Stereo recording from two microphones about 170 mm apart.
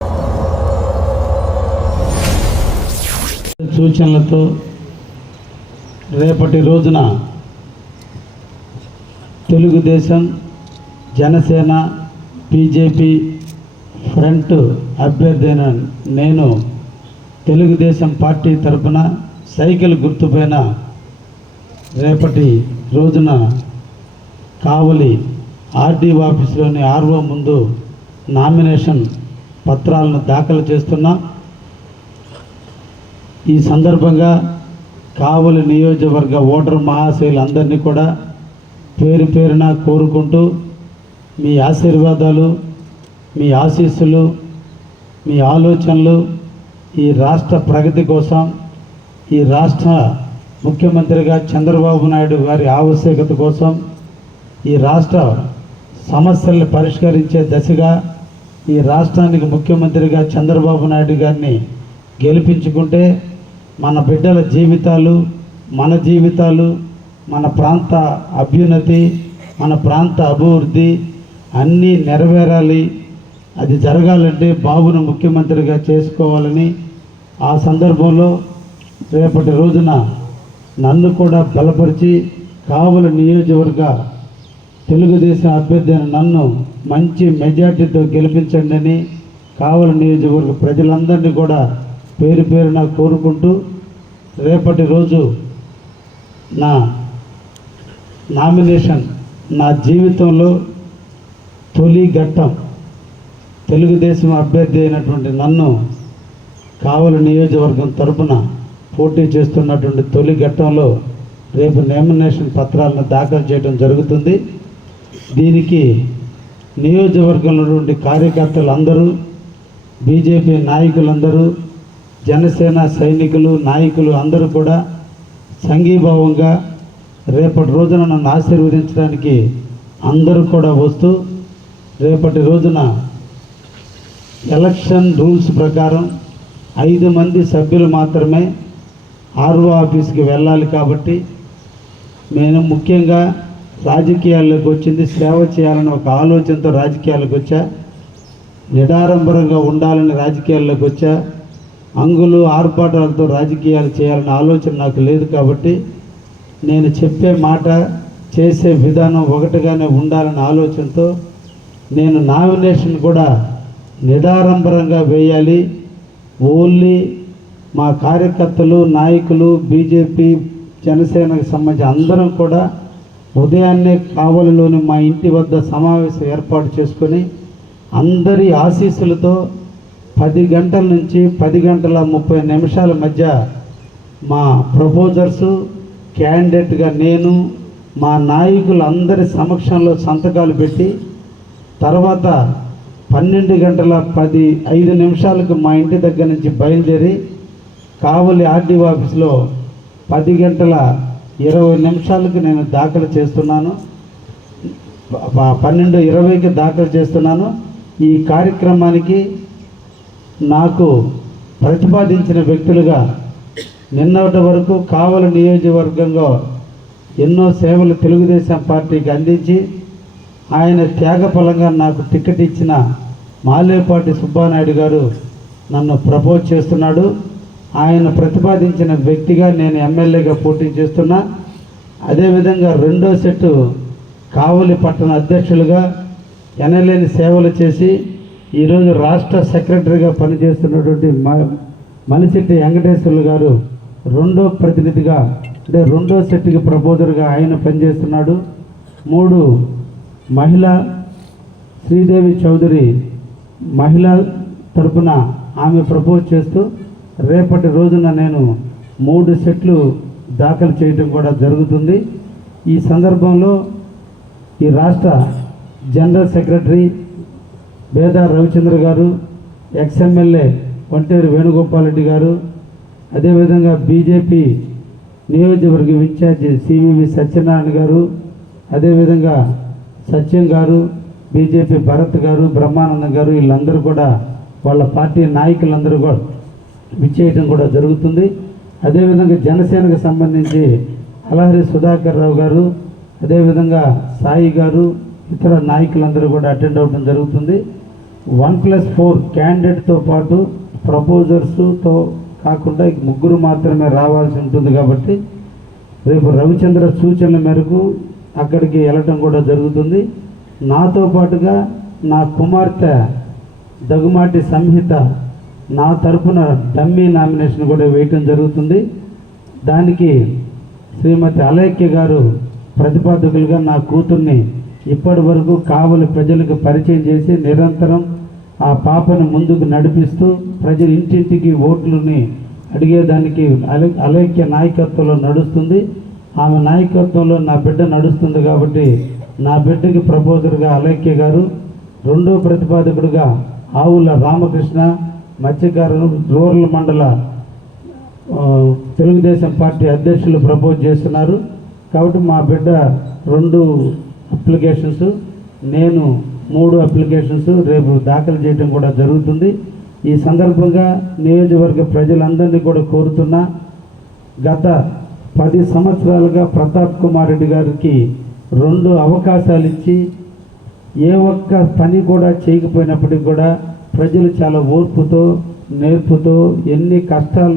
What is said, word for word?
సూచనలతో రేపటి రోజున తెలుగుదేశం, జనసేన, బీజేపీ ఫ్రంట్ అభ్యర్థి అయిన నేను తెలుగుదేశం పార్టీ తరఫున సైకిల్ గుర్తుపైన రేపటి రోజున కావలి ఆర్డీ ఆఫీసులోని ఆర్ఓ ముందు నామినేషన్ పత్రాలను దాఖలు చేస్తున్నాం. ఈ సందర్భంగా కావలి నియోజకవర్గ ఓటర్ మహాశయులందరినీ కూడా పేరు పేరున కోరుకుంటూ మీ ఆశీర్వాదాలు, మీ ఆశీస్సులు, మీ ఆలోచనలు ఈ రాష్ట్ర ప్రగతి కోసం, ఈ రాష్ట్ర ముఖ్యమంత్రిగా చంద్రబాబు నాయుడు గారి ఆవశ్యకత కోసం, ఈ రాష్ట్ర సమస్యలను పరిష్కరించే దశగా ఈ రాష్ట్రానికి ముఖ్యమంత్రిగా చంద్రబాబు నాయుడు గారిని గెలిపించుకుంటే మన బిడ్డల జీవితాలు, మన జీవితాలు, మన ప్రాంత అభ్యున్నతి, మన ప్రాంత అభివృద్ధి అన్నీ నెరవేరాలి. అది జరగాలంటే బాబును ముఖ్యమంత్రిగా చేసుకోవాలని ఆ సందర్భంలో రేపటి రోజున నన్ను కూడా బలపరిచి కావలి నియోజకవర్గ తెలుగుదేశం అభ్యర్థి నన్ను మంచి మెజార్టీతో గెలిపించండి అని కావలి నియోజకవర్గ ప్రజలందరినీ కూడా పేరు పేరున కోరుకుంటూ రేపటి రోజు నా నామినేషన్ నా జీవితంలో తొలి ఘట్టం తెలుగుదేశం అభ్యర్థి అయినటువంటి నన్ను కావలి నియోజకవర్గం తరపున పోటీ చేస్తున్నటువంటి తొలి ఘట్టంలో రేపు నామినేషన్ పత్రాలను దాఖలు చేయడం జరుగుతుంది. దీనికి నియోజకవర్గంలో నుండి కార్యకర్తలు అందరూ, బీజేపీ నాయకులందరూ, జనసేన సైనికులు నాయకులు అందరూ కూడా సంఘీభావంగా రేపటి రోజున నన్ను ఆశీర్వదించడానికి అందరూ కూడా వస్తూ రేపటి రోజున ఎలక్షన్ రూల్స్ ప్రకారం ఐదు మంది సభ్యులు మాత్రమే ఆర్ఓ ఆఫీస్కి వెళ్ళాలి. కాబట్టి నేను ముఖ్యంగా రాజకీయాల్లోకి వచ్చింది సేవ చేయాలని ఒక ఆలోచనతో రాజకీయాలకు వచ్చా, నిడారంబరంగా ఉండాలని రాజకీయాల్లోకి వచ్చా, అంగులు ఆర్పాటాలతో రాజకీయాలు చేయాలనే ఆలోచన నాకు లేదు. కాబట్టి నేను చెప్పే మాట చేసే విధానం ఒకటిగానే ఉండాలనే ఆలోచనతో నేను నామినేషన్ కూడా నిడారంబరంగా వేయాలి. ఓన్లీ మా కార్యకర్తలు, నాయకులు, బీజేపీ, జనసేనకు సంబంధించి అందరం కూడా ఉదయాన్నే కావలిలోని మా ఇంటి వద్ద సమావేశం ఏర్పాటు చేసుకొని అందరి ఆశీస్సులతో పది గంటల నుంచి పది గంటల ముప్పై నిమిషాల మధ్య మా ప్రపోజర్సు క్యాండిడేట్గా నేను మా నాయకులందరి సమక్షంలో సంతకాలు పెట్టి తర్వాత పన్నెండు గంటల పది ఐదు నిమిషాలకు మా ఇంటి దగ్గర నుంచి బయలుదేరి కావలి ఆర్డీ ఆఫీస్లో పది గంటల ఇరవై నిమిషాలకు నేను దాఖలు చేస్తున్నాను. పన్నెండు ఇరవైకి దాఖలు చేస్తున్నాను. ఈ కార్యక్రమానికి నాకు ప్రతిపాదించిన వ్యక్తులుగా నిన్నటి వరకు కావలి నియోజకవర్గంలో ఎన్నో సేవలు తెలుగుదేశం పార్టీకి అందించి ఆయన త్యాగఫలంగా నాకు టికెట్ ఇచ్చిన మాలేపాటి సుబ్బానాయుడు గారు నన్ను ప్రపోజ్ చేస్తున్నాడు. ఆయన ప్రతిపాదించిన వ్యక్తిగా నేను ఎమ్మెల్యేగా పోటీ చేస్తున్నా. అదేవిధంగా రెండో సెట్టు కావలి పట్టణ అధ్యక్షులుగా ఎనలేని సేవలు చేసి ఈరోజు రాష్ట్ర సెక్రటరీగా పనిచేస్తున్నటువంటి మలిశెట్టి వెంకటేశ్వర్లు గారు రెండో ప్రతినిధిగా అంటే రెండో సెట్కి ప్రపోజర్గా ఆయన పనిచేస్తున్నాడు. మూడు మహిళ శ్రీదేవి చౌదరి మహిళా తరపున ఆమె ప్రపోజ్ చేస్తూ రేపటి రోజున నేను మూడు సెట్లు దాఖలు చేయడం కూడా జరుగుతుంది. ఈ సందర్భంలో ఈ రాష్ట్ర జనరల్ సెక్రటరీ బేదా రవిచంద్ర గారు, ఎక్స్ఎమ్మెల్యే వంటేరు వేణుగోపాల్ రెడ్డి గారు, అదేవిధంగా బీజేపీ నియోజకవర్గ ఇన్ఛార్జి సివివి సత్యనారాయణ గారు, అదేవిధంగా సత్యం గారు, బీజేపీ భరత్ గారు, బ్రహ్మానందం గారు, వీళ్ళందరూ కూడా వాళ్ళ పార్టీ నాయకులందరూ కూడా విచ్చేయటం కూడా జరుగుతుంది. అదేవిధంగా జనసేనకు సంబంధించి అలహరి సుధాకర్ రావు గారు, అదేవిధంగా సాయి గారు, ఇతర నాయకులందరూ కూడా అటెండ్ అవ్వడం జరుగుతుంది. వన్ ప్లస్ ఫోర్ క్యాండిడేట్తో పాటు ప్రపోజర్స్తో కాకుండా ముగ్గురు మాత్రమే రావాల్సి ఉంటుంది. కాబట్టి రేపు రవిచంద్ర సూచనల మేరకు అక్కడికి వెళ్ళటం కూడా జరుగుతుంది. నాతో పాటుగా నా కుమార్తె దగుమాటి సంహిత నా తరఫున డమ్మీ నామినేషన్ కూడా వేయటం జరుగుతుంది. దానికి శ్రీమతి అలేఖ్య గారు ప్రతిపాదకులుగా నా కూతుర్ని ఇప్పటి వరకు కావలి ప్రజలకు పరిచయం చేసి నిరంతరం ఆ పాపను ముందుకు నడిపిస్తూ ప్రజలు ఇంటింటికి ఓట్లని అడిగేదానికి అలే అలేఖ్య నాయకత్వంలో నడుస్తుంది. ఆమె నాయకత్వంలో నా బిడ్డ నడుస్తుంది. కాబట్టి నా బిడ్డకి ప్రపోజర్గా అలేఖ్య గారు, రెండో ప్రతిపాదకుడుగా ఆవుల రామకృష్ణ మత్స్యకారు రూరల్ మండల తెలుగుదేశం పార్టీ అధ్యక్షులు ప్రపోజ్ చేస్తున్నారు. కాబట్టి మా బిడ్డ రెండు అప్లికేషన్స్, నేను మూడు అప్లికేషన్స్ రేపు దాఖలు చేయడం కూడా జరుగుతుంది. ఈ సందర్భంగా నియోజకవర్గ ప్రజలందరినీ కూడా కోరుతున్నా, గత పది సంవత్సరాలుగా ప్రతాప్ కుమార్ రెడ్డి గారికి రెండు అవకాశాలు ఇచ్చి ఏ ఒక్క పని కూడా చేయకపోయినప్పటికీ కూడా ప్రజలు చాలా ఓర్పుతో నేర్పుతో ఎన్ని కష్టాలు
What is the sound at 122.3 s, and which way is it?
A man's voice, 35° left (ahead or behind).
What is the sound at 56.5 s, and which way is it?
A man's voice, 35° left (ahead or behind).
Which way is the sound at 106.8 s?
35° left (ahead or behind).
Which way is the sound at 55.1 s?
35° left (ahead or behind).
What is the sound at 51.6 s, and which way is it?
A man's voice, 35° left (ahead or behind).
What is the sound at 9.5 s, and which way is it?
A man's voice, 35° left (ahead or behind).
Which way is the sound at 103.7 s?
35° left (ahead or behind).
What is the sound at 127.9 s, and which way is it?
A man's voice, 40° left (ahead or behind).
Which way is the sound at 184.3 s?
40° left (ahead or behind).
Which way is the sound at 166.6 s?
40° left (ahead or behind).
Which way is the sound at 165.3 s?
35° left (ahead or behind).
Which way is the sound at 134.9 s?
30° left (ahead or behind).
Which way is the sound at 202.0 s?
40° left (ahead or behind).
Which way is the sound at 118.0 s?
40° left (ahead or behind).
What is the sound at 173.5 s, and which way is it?
A man's voice, 45° left (ahead or behind).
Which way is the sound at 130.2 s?
35° left (ahead or behind).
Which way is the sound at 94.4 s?
35° left (ahead or behind).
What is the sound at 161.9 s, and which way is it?
A man's voice, 40° left (ahead or behind).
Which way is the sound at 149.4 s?
40° left (ahead or behind).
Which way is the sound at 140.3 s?
40° left (ahead or behind).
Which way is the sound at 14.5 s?
35° left (ahead or behind).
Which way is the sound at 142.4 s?
40° left (ahead or behind).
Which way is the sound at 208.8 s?
35° left (ahead or behind).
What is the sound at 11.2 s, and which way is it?
A man's voice, 35° left (ahead or behind).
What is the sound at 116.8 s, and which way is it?
A man's voice, 40° left (ahead or behind).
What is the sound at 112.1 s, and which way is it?
A man's voice, 40° left (ahead or behind).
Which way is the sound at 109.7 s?
40° left (ahead or behind).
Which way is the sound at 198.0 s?
40° left (ahead or behind).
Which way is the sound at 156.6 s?
40° left (ahead or behind).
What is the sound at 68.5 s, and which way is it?
A man's voice, 35° left (ahead or behind).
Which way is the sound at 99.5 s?
35° left (ahead or behind).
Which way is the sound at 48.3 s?
35° left (ahead or behind).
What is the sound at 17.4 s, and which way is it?
A man's voice, 35° left (ahead or behind).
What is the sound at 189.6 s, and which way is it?
A man's voice, 40° left (ahead or behind).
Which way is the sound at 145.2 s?
60° left (ahead or behind).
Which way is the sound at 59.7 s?
35° left (ahead or behind).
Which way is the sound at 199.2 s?
40° left (ahead or behind).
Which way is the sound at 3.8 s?
40° left (ahead or behind).